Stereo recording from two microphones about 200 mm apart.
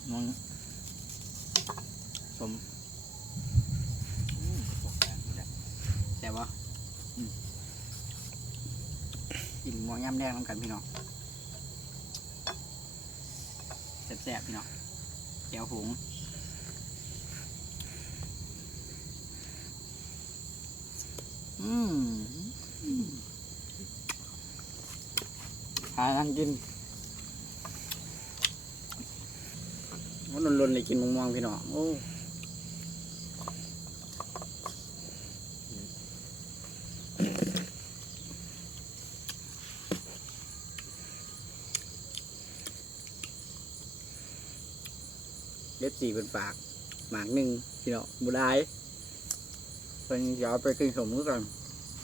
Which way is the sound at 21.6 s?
5° left (ahead or behind).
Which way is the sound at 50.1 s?
Centre (ahead or behind).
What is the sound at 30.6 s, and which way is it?
Speech, 10° right (ahead or behind).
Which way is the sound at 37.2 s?
40° left (ahead or behind).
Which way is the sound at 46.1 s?
Centre (ahead or behind).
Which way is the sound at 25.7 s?
5° left (ahead or behind).